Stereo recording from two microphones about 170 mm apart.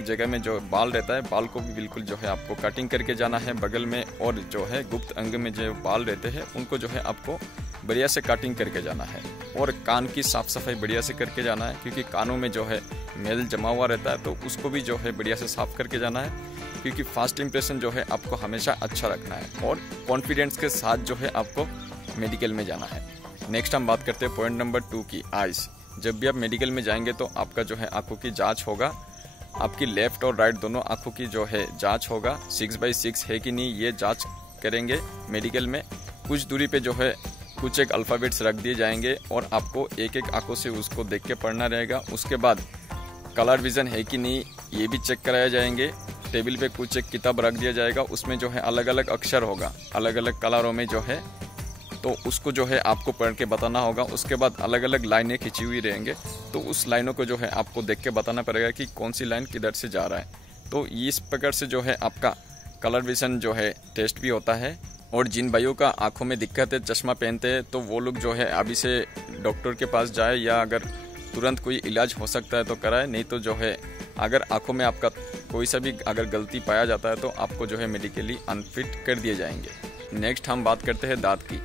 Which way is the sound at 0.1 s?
Centre (ahead or behind).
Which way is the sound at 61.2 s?
Centre (ahead or behind).